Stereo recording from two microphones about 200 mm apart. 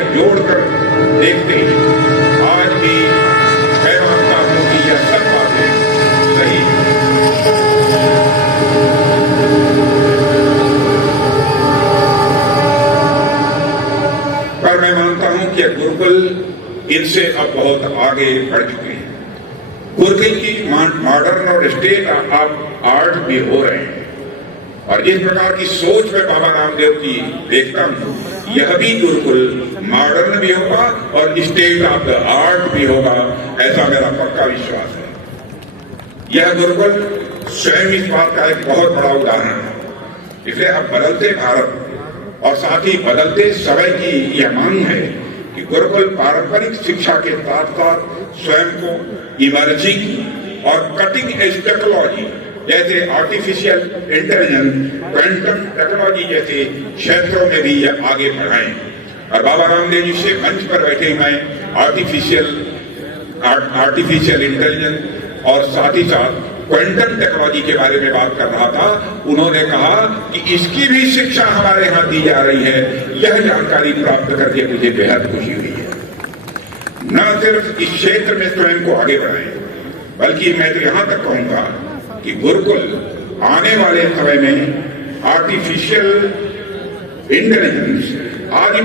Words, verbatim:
जोड़कर देखते हैं। आज भी मैं मानता हूँ कि यह सब बातें सही है। पर मैं मानता हूँ कि गुरुकुल इनसे अब बहुत आगे बढ़ चुके हैं। गुरुकुल की मॉडर्न और स्टेट अब आर्ट भी हो रहे हैं और जिस प्रकार की सोच में बाबा रामदेव की देखता हूँ, यह भी गुरुकुल मॉडर्न भी होगा और स्टेट ऑफ द आर्ट भी होगा, ऐसा मेरा पक्का विश्वास है। यह गुरुकुल स्वयं इस बात का एक बहुत बड़ा उदाहरण है। इसलिए अब बदलते भारत और साथ ही बदलते समय की यह मांग है कि गुरुकुल पारंपरिक शिक्षा के साथ साथ स्वयं को इमर्जिंग और कटिंग एज टेक्नोलॉजी जैसे आर्टिफिशियल इंटेलिजेंस, क्वांटम टेक्नोलॉजी जैसे क्षेत्रों में भी यह आगे बढ़ाएं। और बाबा रामदेव जी से मंच पर बैठे मैं आर्टिफिशियल आर्टिफिशियल इंटेलिजेंस और साथ ही साथ क्वांटम टेक्नोलॉजी के बारे में बात कर रहा था। उन्होंने कहा कि इसकी भी शिक्षा हमारे यहाँ दी जा रही है। यह जानकारी प्राप्त करके मुझे बेहद खुशी हुई है। न सिर्फ इस क्षेत्र में स्वयं को आगे बढ़ाएं, बल्कि मैं तो यहाँ तक कहूँगा कि गुरुकुल आने वाले समय में आर्टिफिशियल इंटेलिजेंस आज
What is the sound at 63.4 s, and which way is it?
A man's voice, 40° right (ahead or behind).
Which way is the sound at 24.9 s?
40° right (ahead or behind).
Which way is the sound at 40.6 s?
40° right (ahead or behind).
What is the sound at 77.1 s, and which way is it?
A man's voice, 40° right (ahead or behind).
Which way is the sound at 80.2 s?
40° right (ahead or behind).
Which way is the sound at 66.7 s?
40° right (ahead or behind).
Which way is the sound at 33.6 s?
40° right (ahead or behind).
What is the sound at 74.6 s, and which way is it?
A man's voice, 40° right (ahead or behind).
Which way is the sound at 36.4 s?
40° right (ahead or behind).